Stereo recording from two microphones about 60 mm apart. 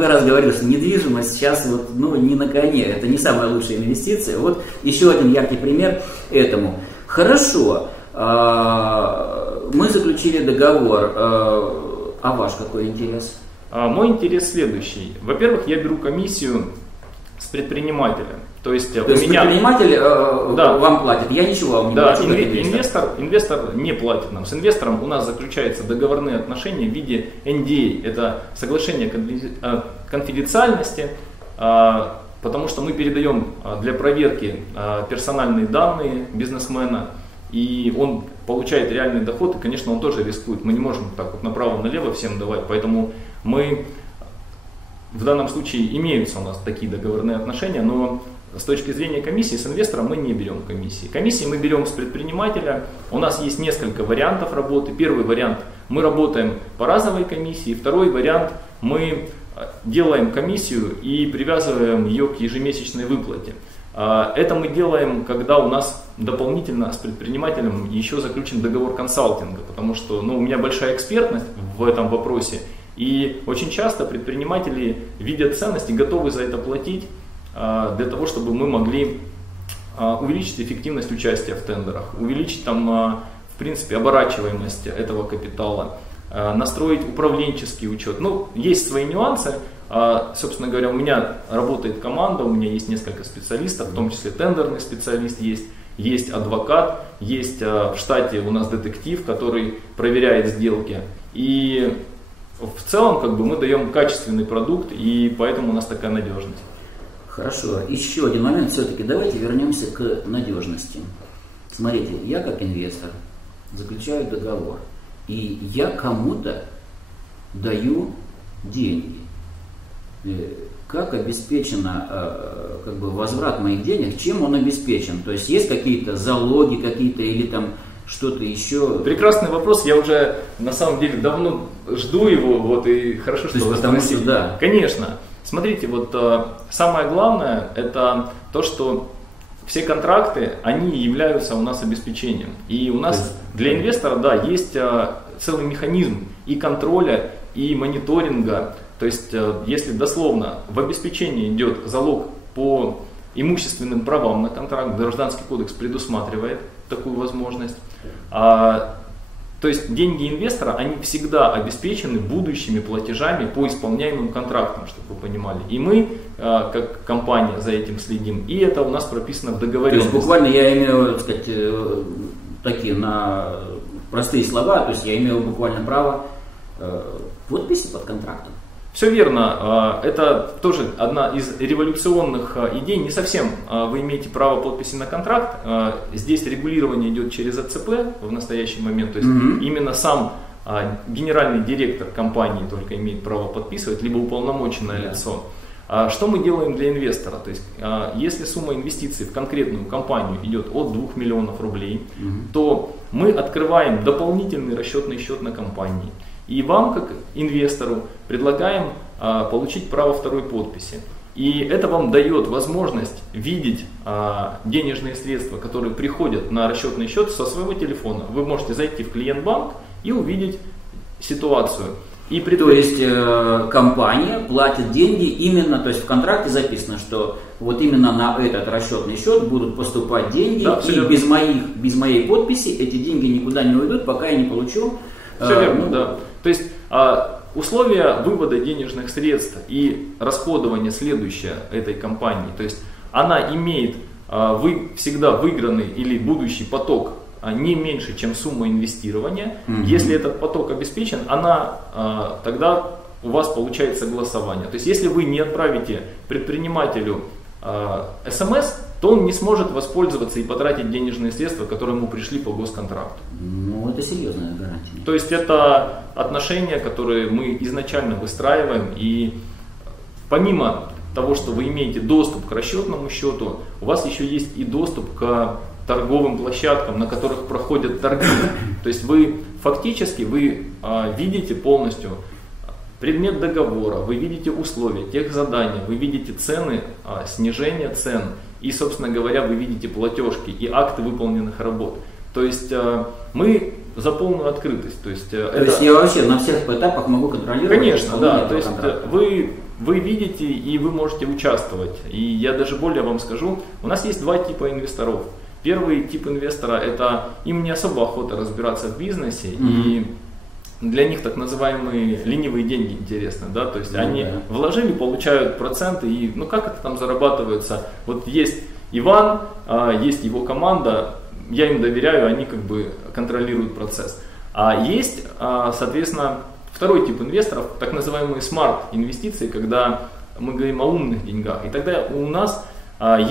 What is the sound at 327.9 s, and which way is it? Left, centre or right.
A man's voice, centre.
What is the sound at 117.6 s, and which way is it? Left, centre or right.
Speech, left.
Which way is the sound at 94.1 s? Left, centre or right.
Right.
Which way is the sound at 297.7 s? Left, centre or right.
Centre.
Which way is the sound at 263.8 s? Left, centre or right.
Left.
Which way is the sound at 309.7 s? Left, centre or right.
Centre.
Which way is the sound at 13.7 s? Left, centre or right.
Centre.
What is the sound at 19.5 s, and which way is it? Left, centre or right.
A man's voice, left.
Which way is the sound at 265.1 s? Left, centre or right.
Centre.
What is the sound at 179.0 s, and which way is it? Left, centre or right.
Speech, centre.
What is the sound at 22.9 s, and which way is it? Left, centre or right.
A man's voice, centre.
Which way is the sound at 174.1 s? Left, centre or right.
Left.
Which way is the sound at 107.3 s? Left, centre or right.
Left.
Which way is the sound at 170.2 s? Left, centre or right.
Left.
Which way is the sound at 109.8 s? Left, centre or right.
Left.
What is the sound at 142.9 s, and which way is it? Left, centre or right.
A man's voice, centre.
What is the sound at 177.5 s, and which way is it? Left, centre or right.
A man's voice, left.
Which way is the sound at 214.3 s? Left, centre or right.
Centre.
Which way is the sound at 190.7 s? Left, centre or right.
Centre.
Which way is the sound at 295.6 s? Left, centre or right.
Left.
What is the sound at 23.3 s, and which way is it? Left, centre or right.
Speech, centre.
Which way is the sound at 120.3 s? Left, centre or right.
Left.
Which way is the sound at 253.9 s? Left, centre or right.
Centre.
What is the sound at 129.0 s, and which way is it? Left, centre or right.
Speech, centre.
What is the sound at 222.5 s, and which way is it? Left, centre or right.
Speech, left.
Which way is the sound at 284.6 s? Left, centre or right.
Centre.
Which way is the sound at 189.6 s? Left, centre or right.
Centre.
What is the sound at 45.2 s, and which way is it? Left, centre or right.
Speech, centre.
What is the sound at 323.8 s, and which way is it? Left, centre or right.
A man's voice, right.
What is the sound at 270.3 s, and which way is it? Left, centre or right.
Speech, centre.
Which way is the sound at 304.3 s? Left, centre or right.
Centre.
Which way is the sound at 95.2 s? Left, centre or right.
Centre.